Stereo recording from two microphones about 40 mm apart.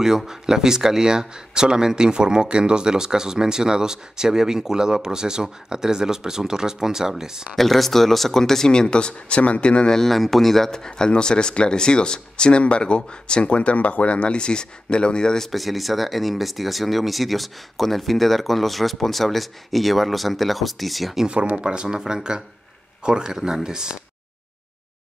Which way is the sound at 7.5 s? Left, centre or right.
Centre.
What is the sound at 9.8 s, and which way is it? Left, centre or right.
A man's voice, centre.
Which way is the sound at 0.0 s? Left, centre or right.
Centre.